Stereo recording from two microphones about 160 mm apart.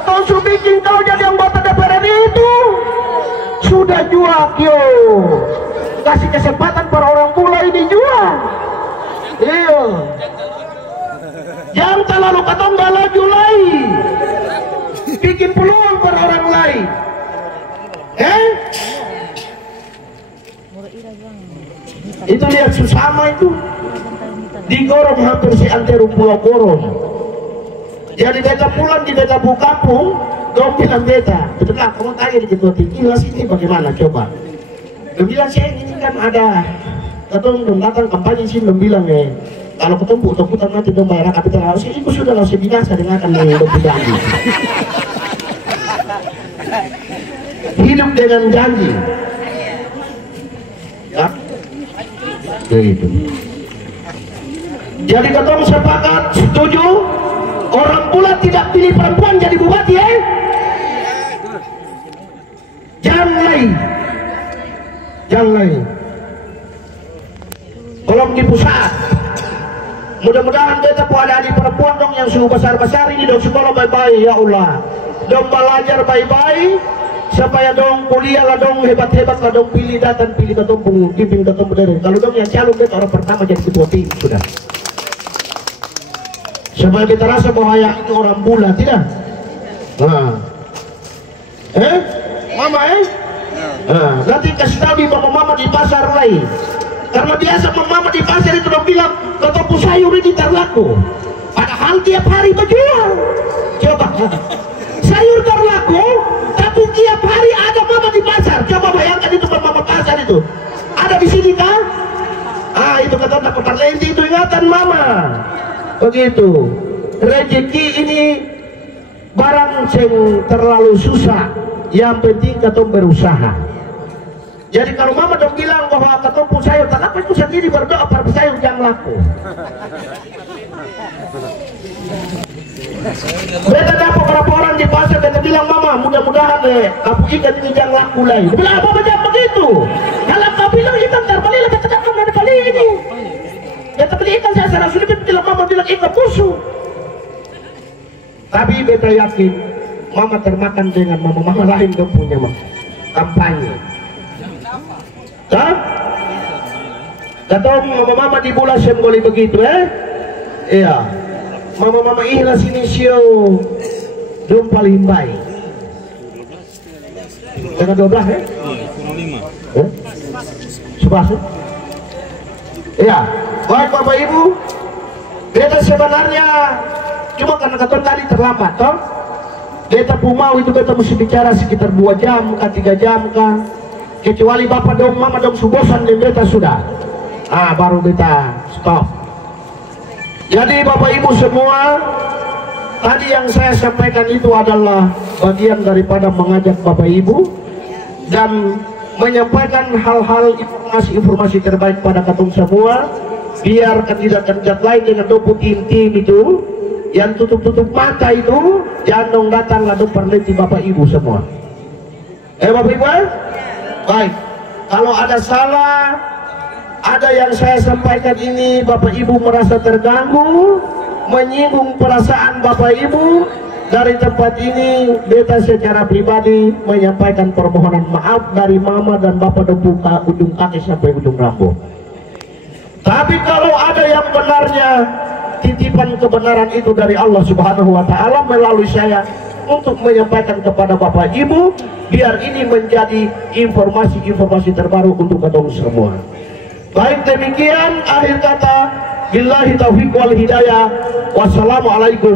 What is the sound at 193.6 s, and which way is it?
A man's voice, 35° left (ahead or behind).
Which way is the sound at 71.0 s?
50° left (ahead or behind).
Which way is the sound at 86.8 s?
45° left (ahead or behind).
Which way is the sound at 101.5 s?
50° left (ahead or behind).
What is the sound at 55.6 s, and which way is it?
A man's voice, 40° left (ahead or behind).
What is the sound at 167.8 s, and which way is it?
A man's voice, 70° left (ahead or behind).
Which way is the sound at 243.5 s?
40° left (ahead or behind).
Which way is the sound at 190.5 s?
30° left (ahead or behind).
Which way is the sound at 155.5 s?
80° left.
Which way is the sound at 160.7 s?
70° left (ahead or behind).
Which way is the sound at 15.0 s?
65° left (ahead or behind).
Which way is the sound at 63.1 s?
75° left (ahead or behind).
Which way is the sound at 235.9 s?
40° left (ahead or behind).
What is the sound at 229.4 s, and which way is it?
A man's voice, 55° left (ahead or behind).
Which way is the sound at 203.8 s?
50° left (ahead or behind).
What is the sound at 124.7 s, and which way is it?
A man's voice, 60° left (ahead or behind).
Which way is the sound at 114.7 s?
60° left (ahead or behind).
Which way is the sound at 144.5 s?
60° left (ahead or behind).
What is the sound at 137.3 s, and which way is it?
A man's voice, 60° left (ahead or behind).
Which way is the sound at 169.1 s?
90° right.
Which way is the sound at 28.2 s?
45° left (ahead or behind).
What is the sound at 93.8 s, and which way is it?
A man's voice, 50° left (ahead or behind).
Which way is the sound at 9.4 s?
25° left (ahead or behind).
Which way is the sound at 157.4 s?
60° left (ahead or behind).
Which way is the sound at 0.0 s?
20° left (ahead or behind).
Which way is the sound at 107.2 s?
55° left (ahead or behind).